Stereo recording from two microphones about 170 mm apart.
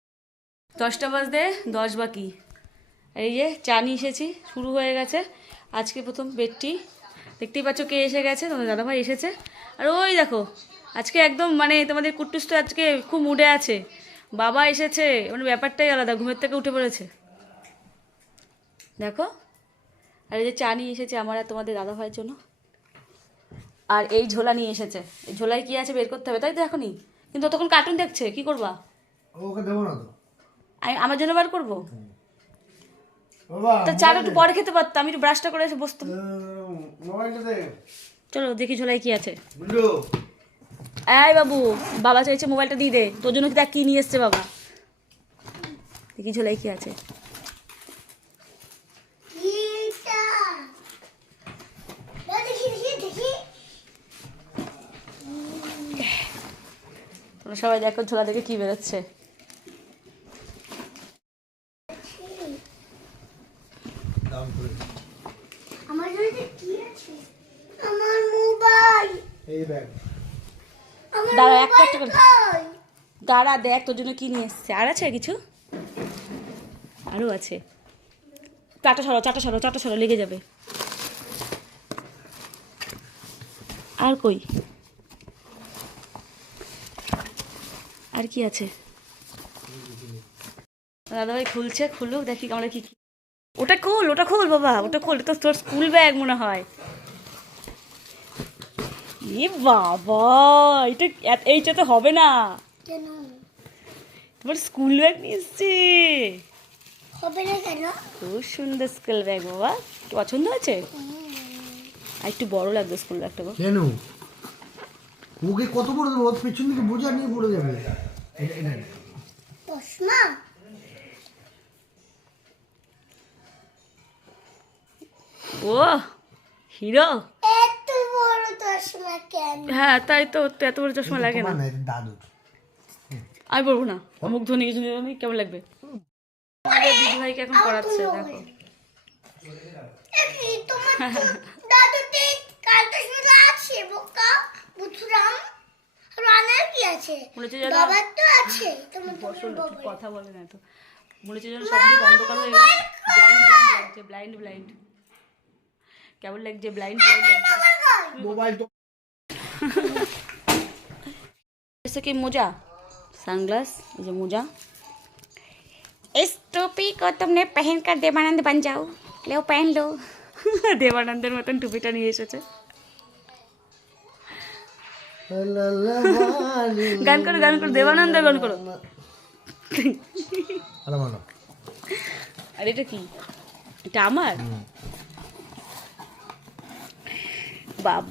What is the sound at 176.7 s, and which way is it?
A woman's voice, 15° right (ahead or behind).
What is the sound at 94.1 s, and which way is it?
Frying, 15° right (ahead or behind).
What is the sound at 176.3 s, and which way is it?
A woman's voice, centre (ahead or behind).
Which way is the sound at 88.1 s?
50° right (ahead or behind).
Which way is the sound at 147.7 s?
65° right (ahead or behind).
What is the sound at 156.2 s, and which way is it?
Speech, centre (ahead or behind).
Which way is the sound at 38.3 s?
10° right (ahead or behind).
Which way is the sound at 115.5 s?
20° left (ahead or behind).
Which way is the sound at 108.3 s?
15° right (ahead or behind).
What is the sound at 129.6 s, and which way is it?
Speech, 5° right (ahead or behind).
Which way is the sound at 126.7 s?
Centre (ahead or behind).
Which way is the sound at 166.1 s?
Centre (ahead or behind).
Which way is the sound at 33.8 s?
10° right (ahead or behind).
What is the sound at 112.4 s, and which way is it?
Speech, 25° right (ahead or behind).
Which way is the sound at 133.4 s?
20° right (ahead or behind).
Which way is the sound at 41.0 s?
20° right (ahead or behind).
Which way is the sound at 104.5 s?
25° right (ahead or behind).